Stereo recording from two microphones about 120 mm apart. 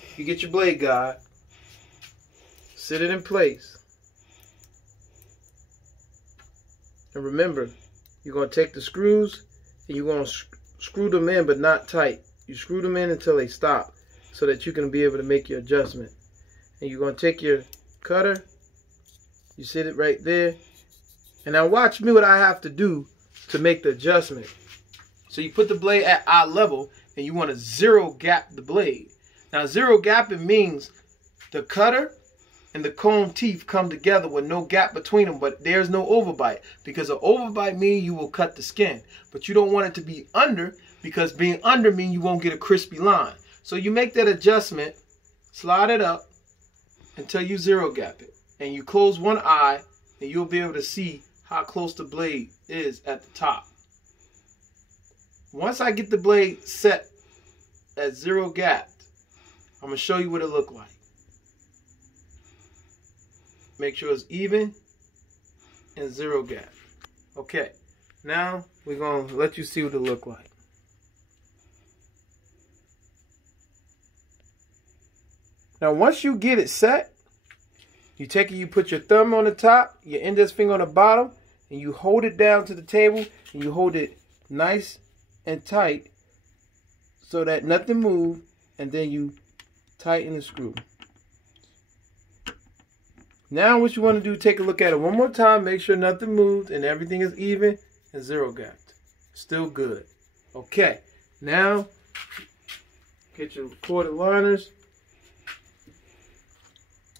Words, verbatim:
You get your blade guide, sit it in place, and remember, you're going to take the screws and you're going to screw them in, but not tight. You screw them in until they stop so that you can be able to make your adjustment. And you're going to take your cutter, you sit it right there, and now watch me what I have to do to make the adjustment. So you put the blade at eye level and you want to zero gap the blade. Now zero gapping means the cutter and the comb teeth come together with no gap between them, but there's no overbite, because an overbite means you will cut the skin, but you don't want it to be under, because being under means you won't get a crispy line. So you make that adjustment, slide it up until you zero gap it, and you close one eye and you'll be able to see how close the blade is at the top. Once I get the blade set at zero gapped, I'm going to show you what it look like. Make sure it's even and zero gap. Okay, now we're going to let you see what it look like. Now once you get it set, you take it, you put your thumb on the top, your index finger on the bottom, and you hold it down to the table, and you hold it nice and tight so that nothing moves, and then you tighten the screw. Now what you want to do, take a look at it one more time, make sure nothing moved and everything is even and zero gapped. Still good. Okay, now get your corded liners.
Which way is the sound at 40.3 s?
15° right (ahead or behind).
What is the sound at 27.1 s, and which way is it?
Speech, 20° right (ahead or behind).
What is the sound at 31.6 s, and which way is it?
Speech, 5° right (ahead or behind).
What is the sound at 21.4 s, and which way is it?
Speech, 20° right (ahead or behind).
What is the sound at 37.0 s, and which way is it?
Speech, centre (ahead or behind).